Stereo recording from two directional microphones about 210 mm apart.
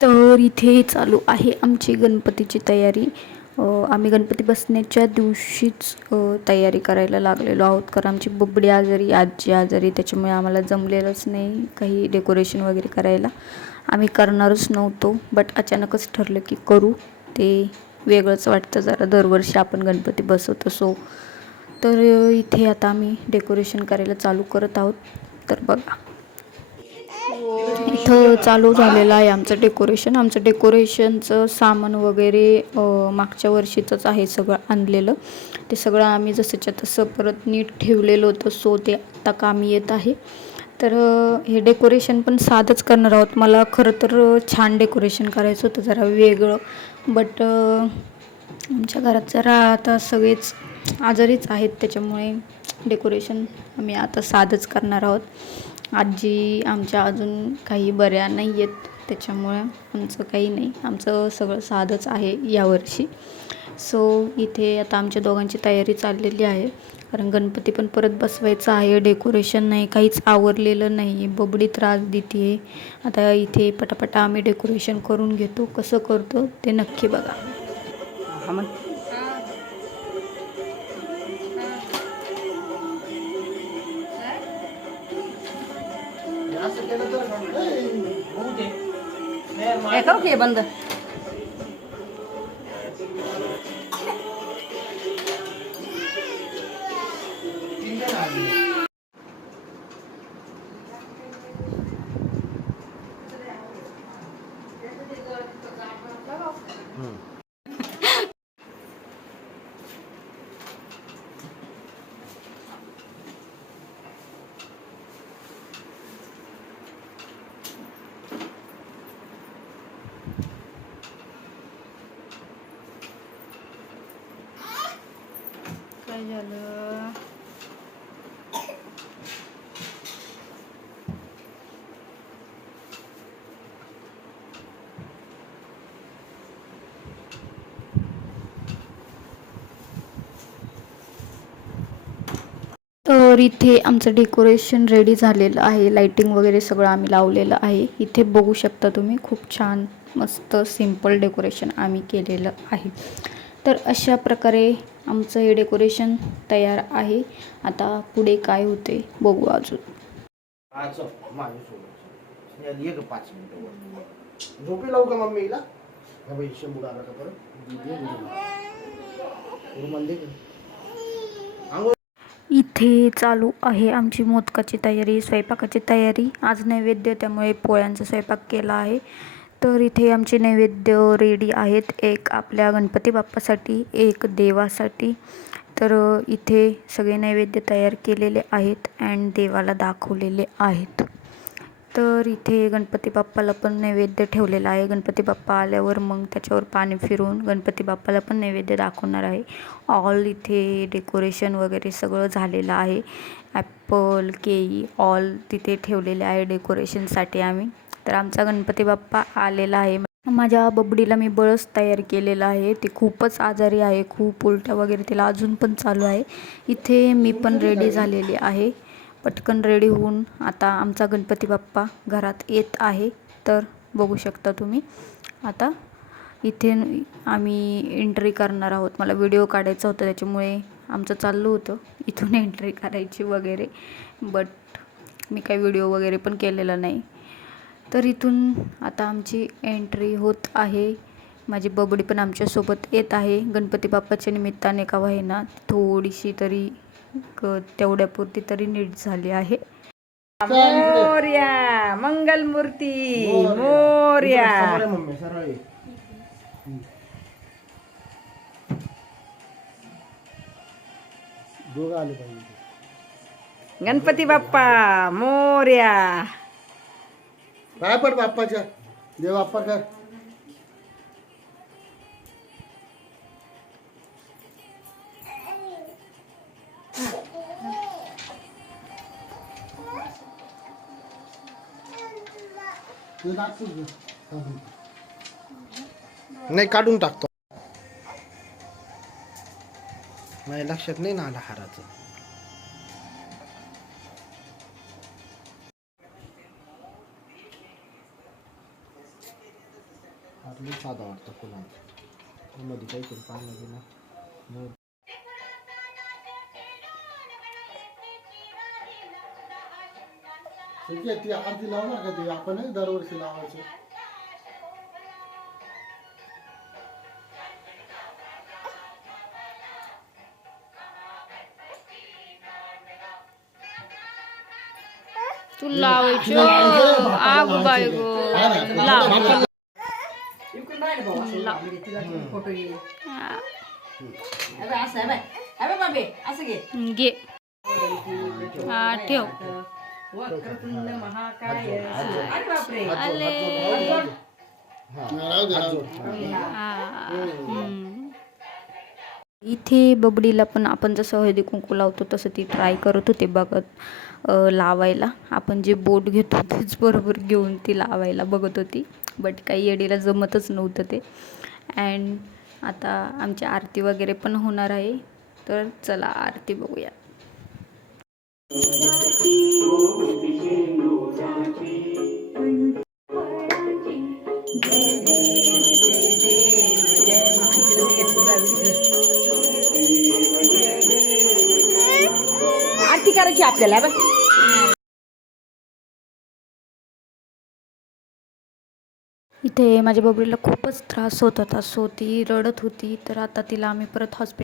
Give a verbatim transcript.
तर इथे चालू आहे आमची गणपतीची तयारी. आम्ही गणपती बसण्याच्या दिवशीच तयारी करायला लागलेलो आहोत, कारण आमची बबडी आजारी, आजी आजारी, त्याच्यामुळे आम्हाला जमलेलंच नाही काही डेकोरेशन वगैरे करायला. आम्ही करणारच नव्हतो, बट अचानकच ठरलं की करू. ते वेगळंच वाटतं जरा, दरवर्षी आपण गणपती बसवत असो. तर इथे आता आम्ही डेकोरेशन करायला चालू करत आहोत. तर बघा इथं चालू झालेलं आहे आमचं डेकोरेशन. आमचं डेकोरेशनचं सामान वगैरे मागच्या वर्षीचंच आहे सगळं आणलेलं. ते सगळं आम्ही जसंच्या तसं परत नीट ठेवलेलं होतं, सो ते आता कामी येत आहे. तर हे डेकोरेशन पण साधंच करणार आहोत. मला खरं तर छान डेकोरेशन करायचं होतं, जरा वेगळं, बट आमच्या घरात जरा आता सगळेच आजारीच आहेत, त्याच्यामुळे डेकोरेशन आम्ही आता साधंच करणार आहोत. आजी आमच्या अजून काही बऱ्या नाही आहेत, त्याच्यामुळे आमचं काही नाही, आमचं सगळं साधंच आहे यावर्षी. सो इथे आता आमच्या दोघांची तयारी चाललेली आहे, कारण गणपती पण परत बसवायचं आहे. डेकोरेशन नाही, काहीच आवरलेलं नाही, बबडी त्रास देते आहे. आता इथे पटापटा आम्ही डेकोरेशन करून घेतो. कसं करतो ते नक्की बघा. हे बंद काय झालं? तर इथे आमचं डेकोरेशन रेडी झालेलं आहे. लाइटिंग वगैरे सगळं आम्ही लावलेलं आहे. इथे बघू शकता तुम्ही, खूप छान मस्त सिंपल डेकोरेशन आम्ही केलेलं आहे. तर अशा प्रकारे आमचं हे डेकोरेशन तयार आहे. आता पुढे काय होते बघू अजून. झोपी लावू का मम्मीला? इथे चालू आहे आमची मोदकाची तयारी, स्वयंपाकाची तयारी. आज नैवेद्य, त्यामुळे पोळ्यांचा स्वयंपाक केला आहे. तर इथे आमचे नैवेद्य रेडी आहेत. एक आपल्या गणपती बाप्पासाठी, एक देवासाठी. तर इथे सगळे नैवेद्य तयार केलेले आहेत अँड देवाला दाखवलेले आहेत. तर इथे गणपती बाप्पाला पण नैवेद्य ठेवलेला आहे. गणपती बाप्पा आल्यावर मग त्याच्यावर पाणी फिरून गणपती बाप्पाला पण नैवेद्य दाखवणार आहे. ऑल इथे डेकोरेशन वगैरे सगळं झालेलं आहे. ॲपल, केळी ऑल तिथे ठेवलेले आहे डेकोरेशनसाठी आम्ही. तर आमचा गणपती बाप्पा आलेला आहे. माझ्या बबडीला मी बळच तयार केलेलं आहे. ती खूपच आजारी आहे, खूप उलट्या वगैरे तिला अजून पण चालू आहे. इथे मी पण रेडी झालेली आहे. पटकन रेडी होऊन आता आमचा गणपती बाप्पा घरात येत आहे. तर बघू शकता तुम्ही. आता इथे आम्ही एंट्री करणार आहोत. मला व्हिडिओ काढायचा होता त्याच्यामुळे आमचं चाललं होतं इथून एंट्री करायची वगैरे, बट मी काही व्हिडिओ वगैरे पण केलेला नाही. तर इथून आता आमची एंट्री होत आहे. माझी बबडी पण आमच्यासोबत येत आहे. गणपती बाप्पाच्या निमित्ताने का होईना थोडीशी तरी तेवढ्यापुरती तरी नीट झाली आहे. मोरया मंगलमूर्ती मोरया. गणपती बाप्पा मोरया. काय पड बाप्पाच्या देव बाप्पा कर. नाही काढून टाकतो. माझ्या लक्षात नाही ना आला हाराचं. हारले साधा वाटतं फुलांचा मध्ये काहीतरी पाहिलं गेला. ती आरती लावणार का ते आपण दरवर्षी लावायचं. तू लावायचो आग बाय गो लाव. फोटो घे असं आहे बाय बाबे असं घे घे हा ठेव. वक्रतुंड महाकाय. अरे बापरे इथे बबडीला पण आपण जसं हळदी कुंकू लावतो तसं ती ट्राय करत होते बघत लावायला. आपण जे बोट घेतो तेच बरोबर घेऊन ती लावायला बघत होती, बट काही येडीला जमतच नव्हतं ते. अँड आता आमची आरती वगैरे पण होणार आहे. तर चला आरती बघूया. आरती करायची आपल्याला. इथे माझ्या बबडीला खूपच त्रास होत होता, सो ती रडत होती. तर आता तिला आम्ही परत हॉस्पिटल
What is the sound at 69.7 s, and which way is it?
A woman's voice, 45° left (ahead or behind).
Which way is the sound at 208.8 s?
50° left (ahead or behind).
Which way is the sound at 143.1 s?
45° left (ahead or behind).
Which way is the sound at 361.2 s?
40° left (ahead or behind).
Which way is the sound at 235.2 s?
45° left (ahead or behind).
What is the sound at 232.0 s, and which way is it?
A woman's voice, 45° left (ahead or behind).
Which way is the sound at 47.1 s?
35° left (ahead or behind).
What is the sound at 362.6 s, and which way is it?
Speech, 45° left (ahead or behind).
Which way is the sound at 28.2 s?
45° left (ahead or behind).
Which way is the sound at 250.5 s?
20° right (ahead or behind).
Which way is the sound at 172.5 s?
50° left (ahead or behind).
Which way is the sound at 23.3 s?
40° left (ahead or behind).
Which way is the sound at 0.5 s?
45° left (ahead or behind).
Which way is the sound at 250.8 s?
10° right (ahead or behind).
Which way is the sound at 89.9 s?
10° right (ahead or behind).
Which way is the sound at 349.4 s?
50° left (ahead or behind).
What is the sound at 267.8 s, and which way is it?
Speech, centre (ahead or behind).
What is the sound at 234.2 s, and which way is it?
Speech, 30° left (ahead or behind).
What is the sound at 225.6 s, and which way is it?
A woman's voice, 45° left (ahead or behind).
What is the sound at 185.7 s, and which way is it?
Speech, 50° left (ahead or behind).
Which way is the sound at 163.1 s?
15° right (ahead or behind).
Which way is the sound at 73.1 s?
40° left (ahead or behind).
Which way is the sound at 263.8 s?
10° right (ahead or behind).